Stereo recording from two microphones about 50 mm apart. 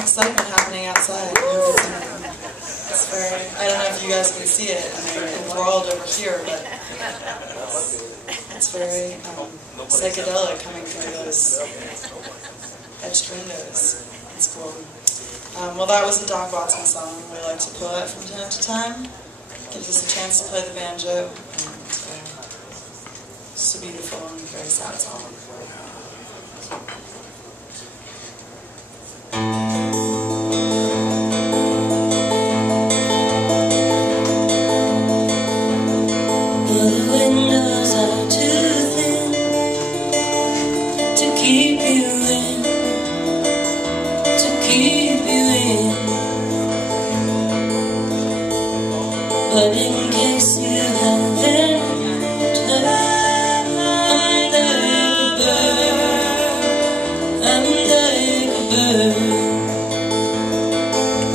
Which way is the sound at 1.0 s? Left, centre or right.
Centre.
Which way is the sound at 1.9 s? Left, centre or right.
Right.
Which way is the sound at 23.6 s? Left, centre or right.
Left.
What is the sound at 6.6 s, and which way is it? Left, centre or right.
Speech, right.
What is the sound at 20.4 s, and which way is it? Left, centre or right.
Speech, left.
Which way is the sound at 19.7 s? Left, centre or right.
Left.